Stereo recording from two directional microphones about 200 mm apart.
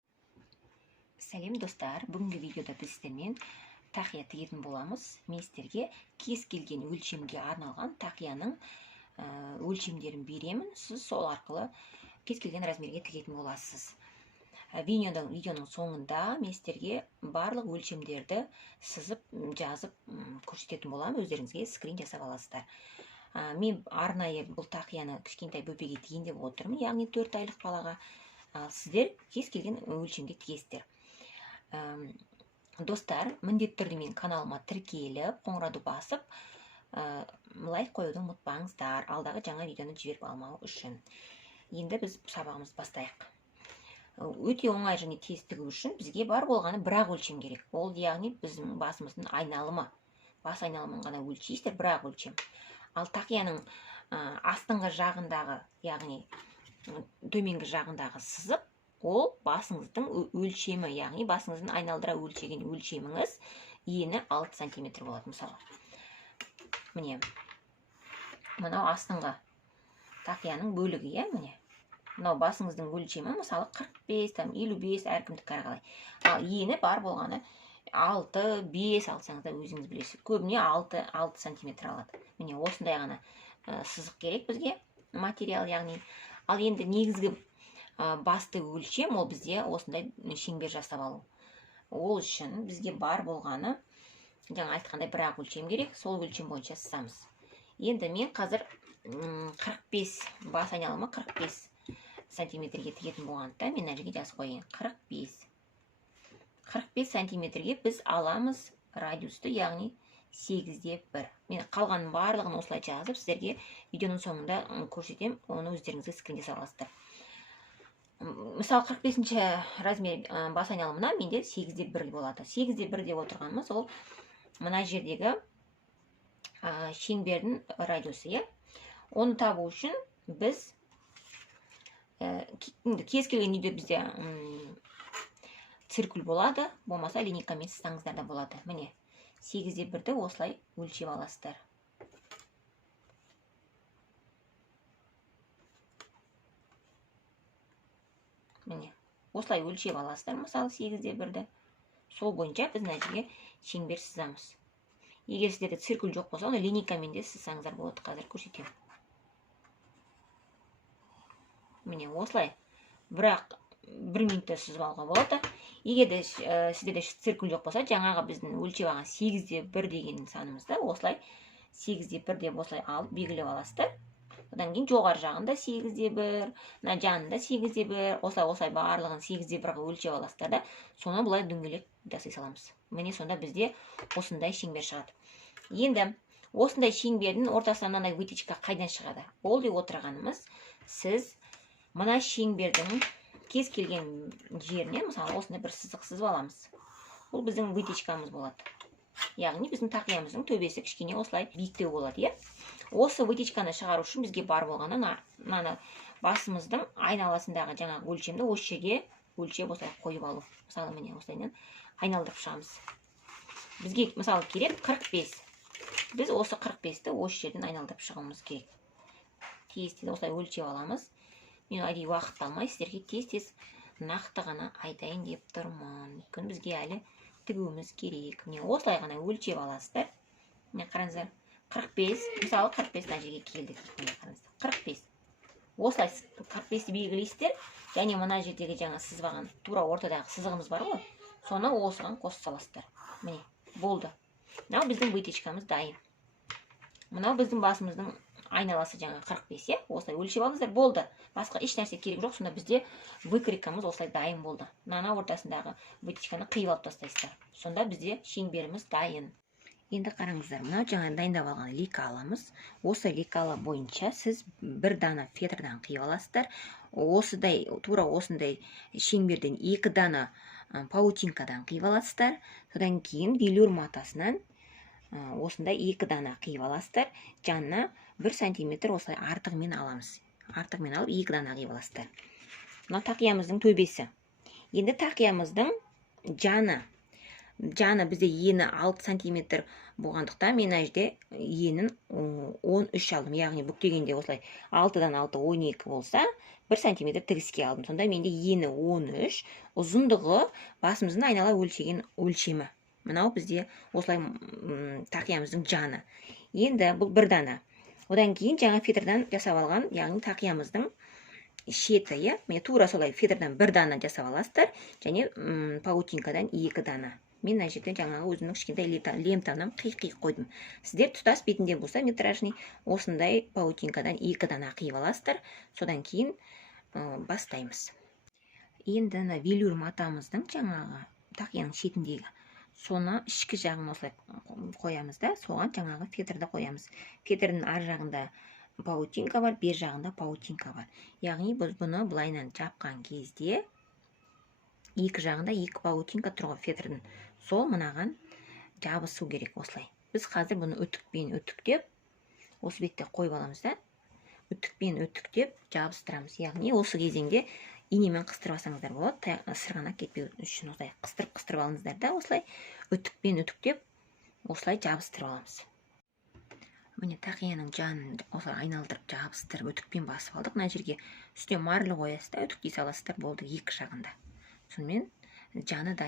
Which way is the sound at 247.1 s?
25° left (ahead or behind).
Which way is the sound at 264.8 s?
50° left (ahead or behind).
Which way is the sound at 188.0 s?
30° left (ahead or behind).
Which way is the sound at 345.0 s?
50° left (ahead or behind).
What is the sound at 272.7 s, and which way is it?
Speech, 40° left (ahead or behind).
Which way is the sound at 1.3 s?
35° left (ahead or behind).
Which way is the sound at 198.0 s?
25° left (ahead or behind).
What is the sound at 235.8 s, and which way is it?
Speech, 25° left (ahead or behind).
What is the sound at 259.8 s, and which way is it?
Speech, 45° left (ahead or behind).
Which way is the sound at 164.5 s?
30° left (ahead or behind).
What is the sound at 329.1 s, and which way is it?
Speech, 50° left (ahead or behind).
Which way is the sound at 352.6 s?
45° left (ahead or behind).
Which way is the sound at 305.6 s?
55° left (ahead or behind).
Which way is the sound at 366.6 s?
60° left (ahead or behind).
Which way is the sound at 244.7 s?
30° left (ahead or behind).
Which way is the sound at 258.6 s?
30° left (ahead or behind).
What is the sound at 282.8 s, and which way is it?
Speech, 25° left (ahead or behind).